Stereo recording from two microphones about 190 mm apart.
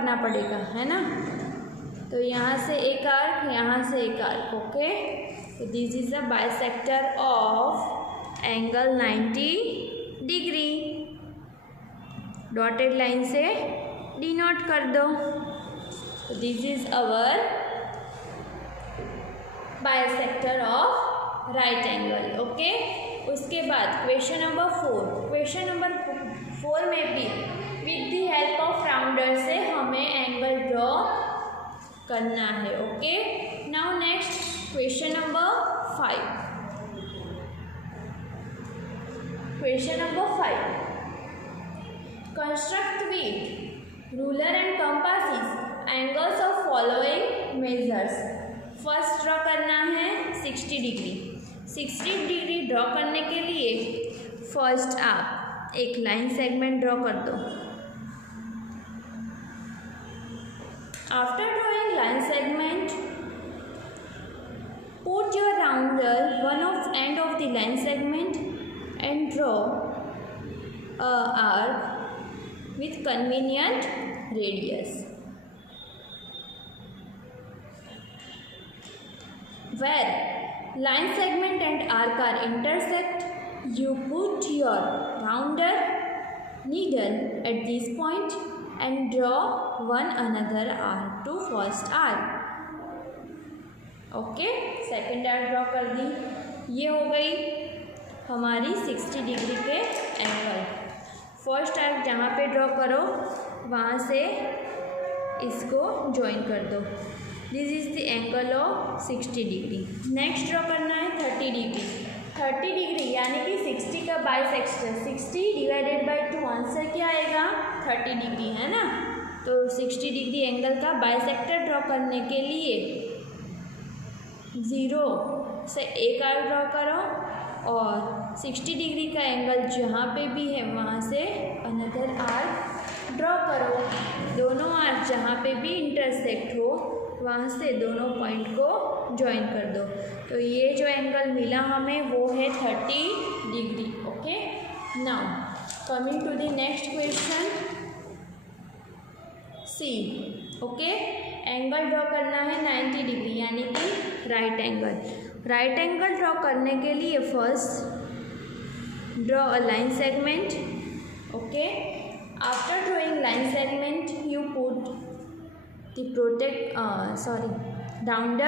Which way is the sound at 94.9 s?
25° left (ahead or behind).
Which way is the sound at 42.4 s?
25° left (ahead or behind).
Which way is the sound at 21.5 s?
30° left (ahead or behind).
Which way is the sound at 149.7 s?
20° left (ahead or behind).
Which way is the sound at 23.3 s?
30° left (ahead or behind).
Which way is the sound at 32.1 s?
30° left (ahead or behind).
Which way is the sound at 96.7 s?
30° left (ahead or behind).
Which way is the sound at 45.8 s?
25° left (ahead or behind).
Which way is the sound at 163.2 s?
25° left (ahead or behind).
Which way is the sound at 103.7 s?
50° left (ahead or behind).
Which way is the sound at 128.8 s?
30° left (ahead or behind).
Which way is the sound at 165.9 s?
20° left (ahead or behind).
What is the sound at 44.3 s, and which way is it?
A woman's voice, 25° left (ahead or behind).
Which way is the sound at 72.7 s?
30° left (ahead or behind).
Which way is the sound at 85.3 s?
25° left (ahead or behind).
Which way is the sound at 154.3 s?
40° left (ahead or behind).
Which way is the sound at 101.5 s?
35° left (ahead or behind).